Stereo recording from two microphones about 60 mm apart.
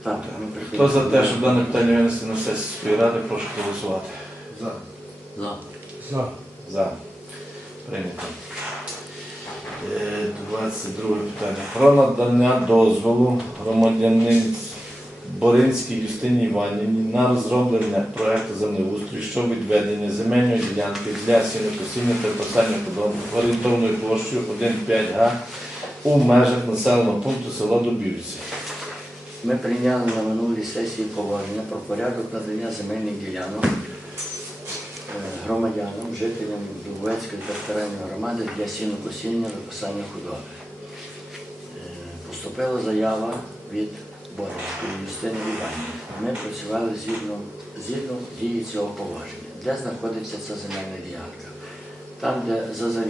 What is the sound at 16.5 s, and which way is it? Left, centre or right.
Speech, centre.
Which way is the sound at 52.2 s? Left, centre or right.
Centre.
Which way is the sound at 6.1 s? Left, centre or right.
Right.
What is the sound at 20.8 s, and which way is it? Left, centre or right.
Speech, centre.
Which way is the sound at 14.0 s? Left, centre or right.
Centre.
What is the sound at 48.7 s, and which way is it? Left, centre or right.
Speech, centre.